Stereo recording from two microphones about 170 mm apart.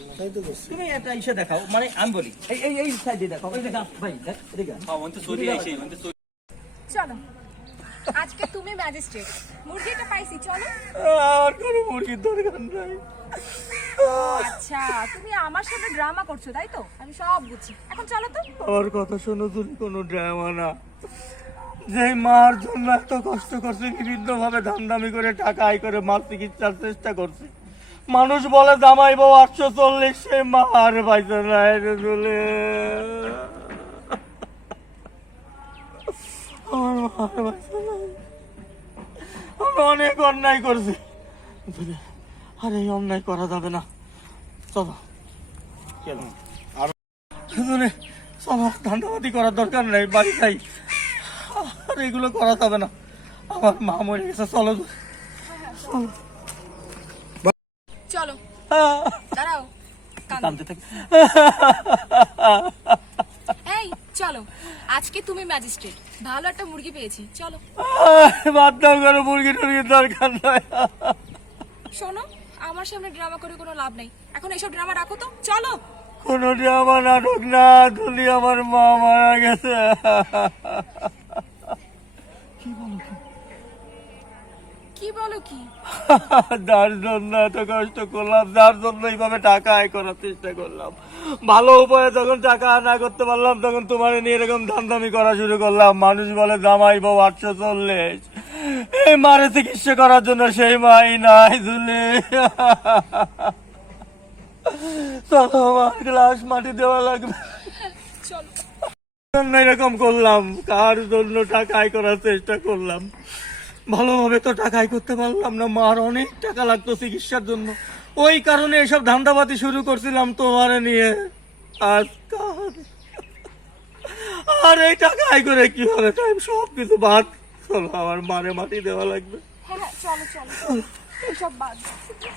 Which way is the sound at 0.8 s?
70° right (ahead or behind).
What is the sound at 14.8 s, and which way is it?
Speech, 15° right (ahead or behind).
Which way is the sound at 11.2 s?
30° right (ahead or behind).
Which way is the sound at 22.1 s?
10° right (ahead or behind).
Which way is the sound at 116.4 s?
Centre (ahead or behind).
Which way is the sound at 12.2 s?
10° right (ahead or behind).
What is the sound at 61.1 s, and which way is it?
Speech, 35° left (ahead or behind).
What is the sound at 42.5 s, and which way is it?
A man's voice, centre (ahead or behind).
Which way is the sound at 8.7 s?
10° right (ahead or behind).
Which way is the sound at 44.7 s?
Centre (ahead or behind).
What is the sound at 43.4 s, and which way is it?
Speech, 15° left (ahead or behind).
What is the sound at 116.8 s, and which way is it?
Speech, 25° right (ahead or behind).